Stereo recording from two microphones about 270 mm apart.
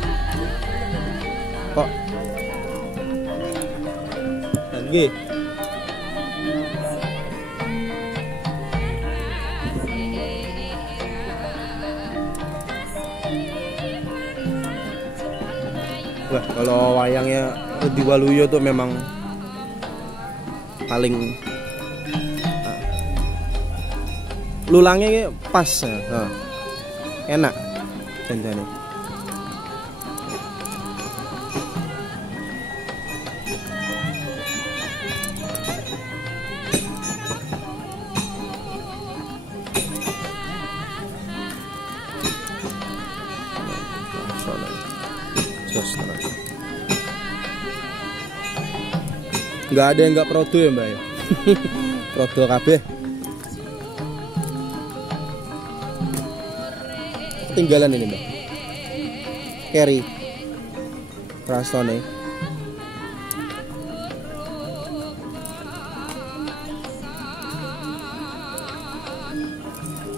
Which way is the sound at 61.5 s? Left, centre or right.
Centre.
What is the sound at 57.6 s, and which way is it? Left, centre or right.
Speech, centre.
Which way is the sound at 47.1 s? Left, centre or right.
Centre.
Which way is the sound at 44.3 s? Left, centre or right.
Centre.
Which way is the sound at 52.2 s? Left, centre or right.
Centre.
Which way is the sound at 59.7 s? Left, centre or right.
Centre.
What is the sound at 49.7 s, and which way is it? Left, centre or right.
Speech, centre.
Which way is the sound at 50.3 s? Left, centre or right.
Right.